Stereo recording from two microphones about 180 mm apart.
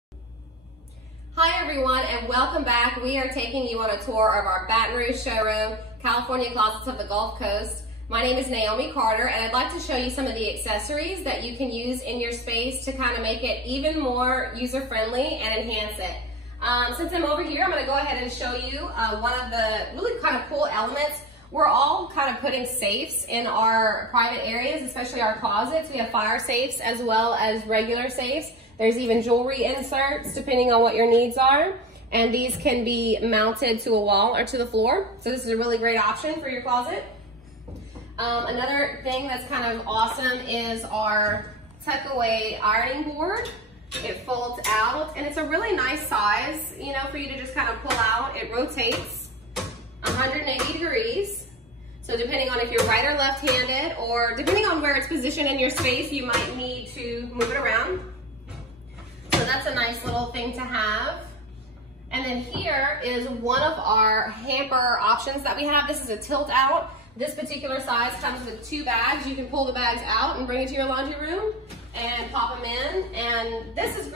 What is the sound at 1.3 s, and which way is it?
A woman's voice, 40° right (ahead or behind).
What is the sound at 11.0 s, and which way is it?
A woman's voice, 35° right (ahead or behind).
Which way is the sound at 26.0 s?
40° right (ahead or behind).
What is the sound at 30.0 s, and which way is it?
A woman's voice, 60° right (ahead or behind).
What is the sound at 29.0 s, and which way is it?
A woman's voice, 35° right (ahead or behind).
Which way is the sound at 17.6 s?
35° right (ahead or behind).